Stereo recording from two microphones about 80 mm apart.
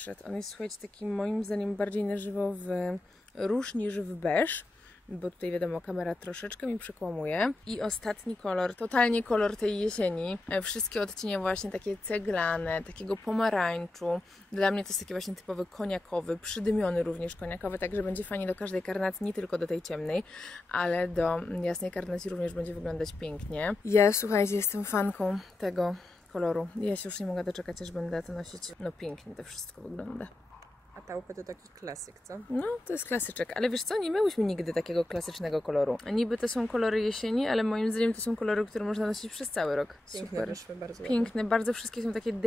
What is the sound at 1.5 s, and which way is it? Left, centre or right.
Speech, centre.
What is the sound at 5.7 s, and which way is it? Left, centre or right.
Speech, centre.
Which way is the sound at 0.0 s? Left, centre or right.
Centre.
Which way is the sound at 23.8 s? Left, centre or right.
Left.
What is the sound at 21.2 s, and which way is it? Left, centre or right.
Speech, centre.